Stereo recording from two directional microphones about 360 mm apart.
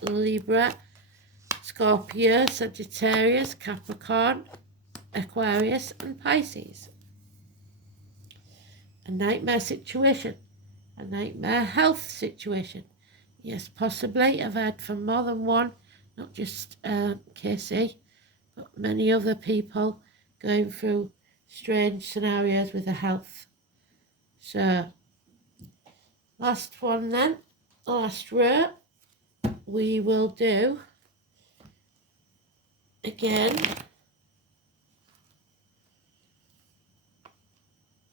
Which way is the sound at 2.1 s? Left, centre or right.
Right.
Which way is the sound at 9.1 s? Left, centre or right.
Right.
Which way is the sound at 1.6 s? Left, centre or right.
Right.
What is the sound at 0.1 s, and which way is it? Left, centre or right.
Speech, right.